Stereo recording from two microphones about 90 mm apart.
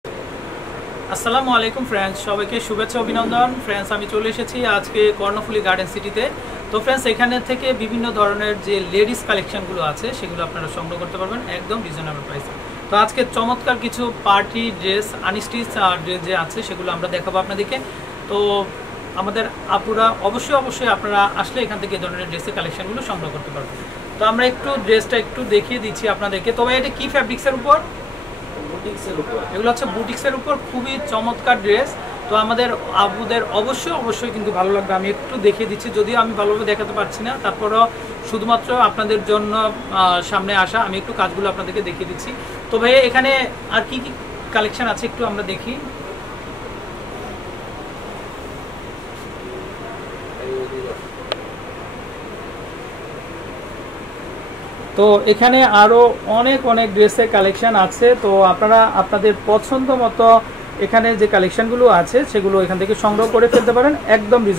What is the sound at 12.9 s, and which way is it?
Speech, centre (ahead or behind).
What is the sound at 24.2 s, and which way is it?
Speech, centre (ahead or behind).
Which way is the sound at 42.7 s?
5° right (ahead or behind).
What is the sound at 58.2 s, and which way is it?
Speech, 40° right (ahead or behind).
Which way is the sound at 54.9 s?
70° right (ahead or behind).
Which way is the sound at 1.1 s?
5° right (ahead or behind).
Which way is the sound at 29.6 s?
5° right (ahead or behind).